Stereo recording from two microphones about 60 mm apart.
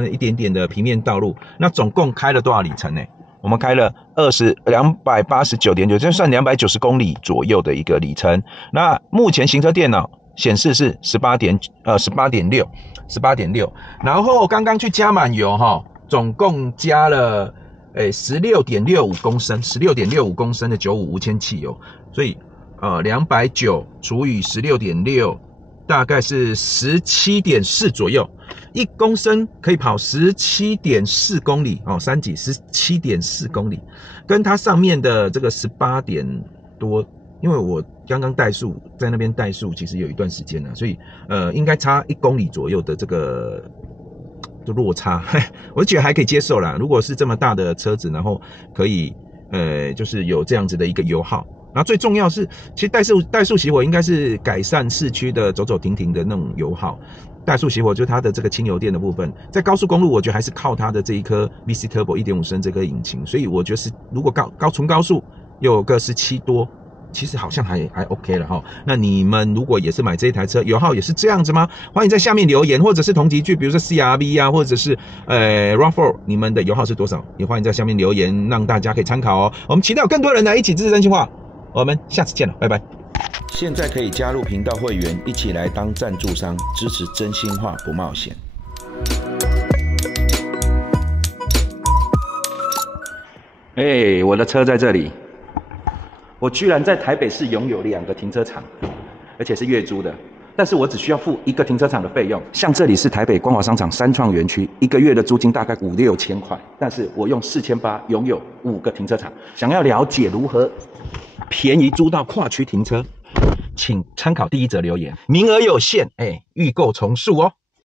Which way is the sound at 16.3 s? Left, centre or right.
Right.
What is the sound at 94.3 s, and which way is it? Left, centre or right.
Speech, centre.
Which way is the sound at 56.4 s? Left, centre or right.
Right.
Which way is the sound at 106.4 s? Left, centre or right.
Right.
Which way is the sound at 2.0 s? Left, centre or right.
Right.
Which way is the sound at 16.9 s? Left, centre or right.
Right.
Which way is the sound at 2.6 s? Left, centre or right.
Right.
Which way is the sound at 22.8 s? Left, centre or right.
Right.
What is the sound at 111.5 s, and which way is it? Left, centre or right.
Speech, centre.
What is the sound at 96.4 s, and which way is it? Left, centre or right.
A man's voice, right.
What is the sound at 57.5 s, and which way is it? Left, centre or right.
A man's voice, right.